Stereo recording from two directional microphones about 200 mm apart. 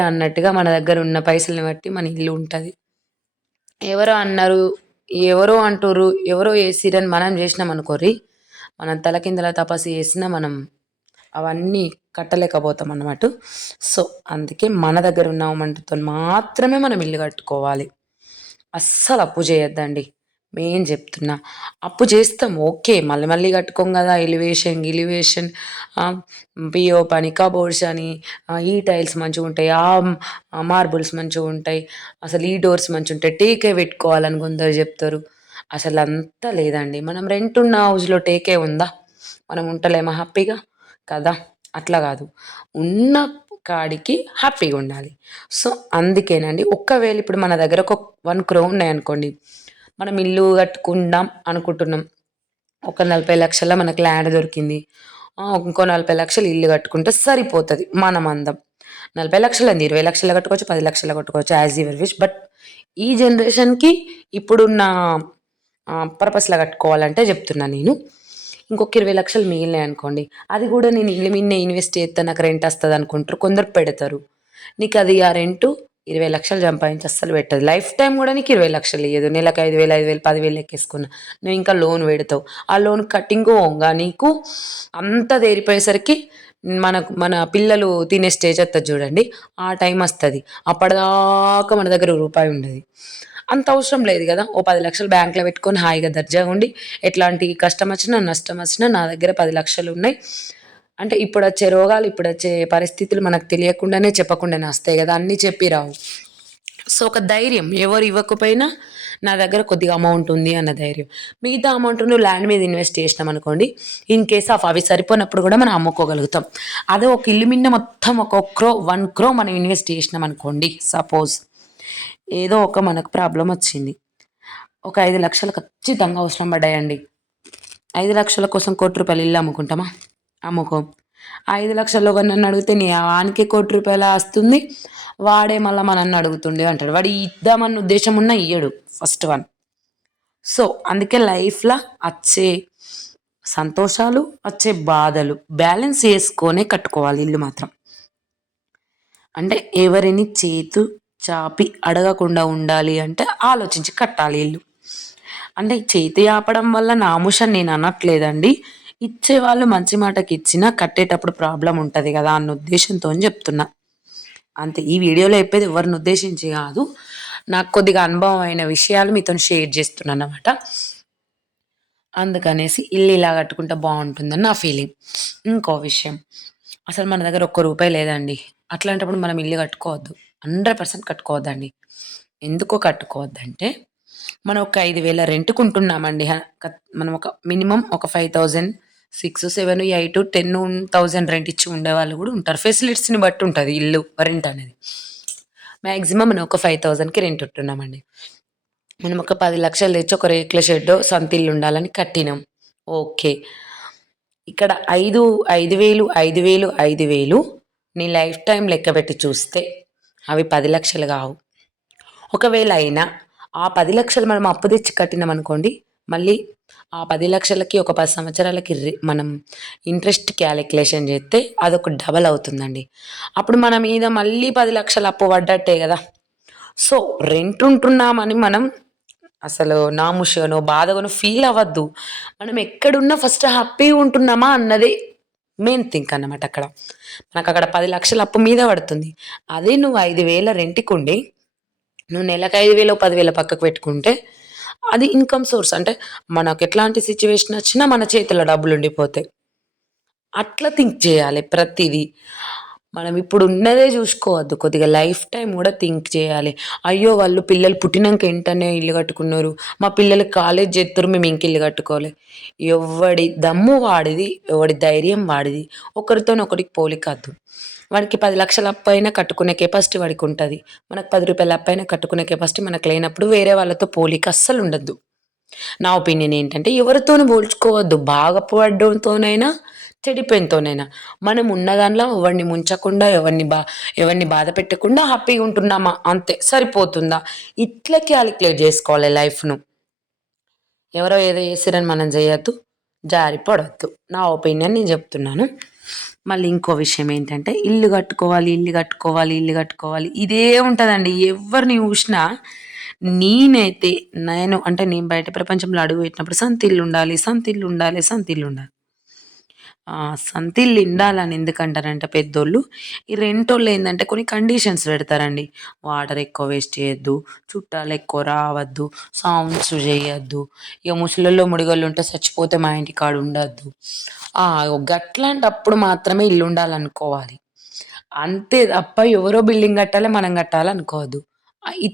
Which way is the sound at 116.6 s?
5° right (ahead or behind).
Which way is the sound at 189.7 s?
Centre (ahead or behind).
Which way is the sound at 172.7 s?
10° right (ahead or behind).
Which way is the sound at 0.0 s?
5° right (ahead or behind).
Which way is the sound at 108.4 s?
30° right (ahead or behind).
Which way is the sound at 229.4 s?
10° right (ahead or behind).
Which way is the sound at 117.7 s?
5° left (ahead or behind).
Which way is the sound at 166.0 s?
Centre (ahead or behind).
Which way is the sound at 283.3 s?
30° left (ahead or behind).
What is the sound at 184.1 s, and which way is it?
Speech, 30° right (ahead or behind).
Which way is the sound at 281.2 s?
10° left (ahead or behind).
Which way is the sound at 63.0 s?
10° right (ahead or behind).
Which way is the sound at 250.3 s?
5° left (ahead or behind).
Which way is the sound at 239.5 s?
20° right (ahead or behind).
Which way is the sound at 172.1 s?
35° right (ahead or behind).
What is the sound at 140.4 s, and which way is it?
A woman's voice, 5° right (ahead or behind).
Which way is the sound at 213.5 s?
10° right (ahead or behind).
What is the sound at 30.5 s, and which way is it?
A woman's voice, 10° right (ahead or behind).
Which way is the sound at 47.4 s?
5° right (ahead or behind).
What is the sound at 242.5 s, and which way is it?
A woman's voice, 5° left (ahead or behind).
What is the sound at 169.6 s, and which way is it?
Speech, centre (ahead or behind).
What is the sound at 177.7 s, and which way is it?
Speech, centre (ahead or behind).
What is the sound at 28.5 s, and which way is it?
Speech, 15° right (ahead or behind).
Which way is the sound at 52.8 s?
10° right (ahead or behind).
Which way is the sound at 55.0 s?
5° left (ahead or behind).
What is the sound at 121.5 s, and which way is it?
Speech, 10° left (ahead or behind).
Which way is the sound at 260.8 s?
5° left (ahead or behind).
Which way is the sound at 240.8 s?
25° right (ahead or behind).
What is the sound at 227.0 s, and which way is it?
Speech, 20° right (ahead or behind).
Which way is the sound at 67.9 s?
10° left (ahead or behind).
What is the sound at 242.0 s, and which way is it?
A woman's voice, 10° right (ahead or behind).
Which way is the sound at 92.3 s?
10° right (ahead or behind).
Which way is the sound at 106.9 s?
65° right (ahead or behind).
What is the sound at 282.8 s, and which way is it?
Speech, 10° left (ahead or behind).